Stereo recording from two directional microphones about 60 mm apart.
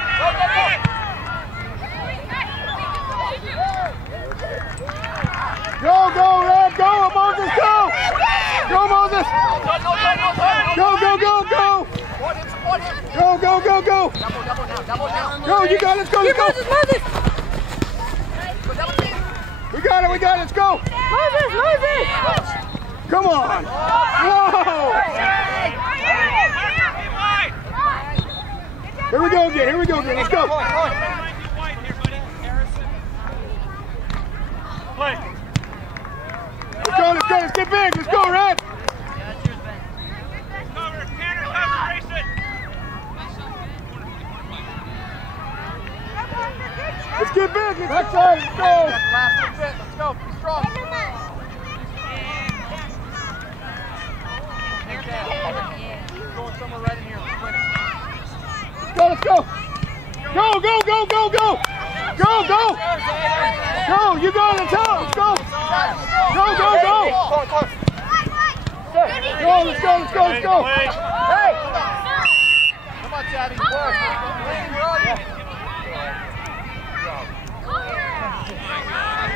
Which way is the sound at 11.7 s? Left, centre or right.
Left.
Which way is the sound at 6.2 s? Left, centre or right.
Centre.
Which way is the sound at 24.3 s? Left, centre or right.
Left.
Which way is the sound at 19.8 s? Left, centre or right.
Left.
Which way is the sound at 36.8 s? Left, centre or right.
Centre.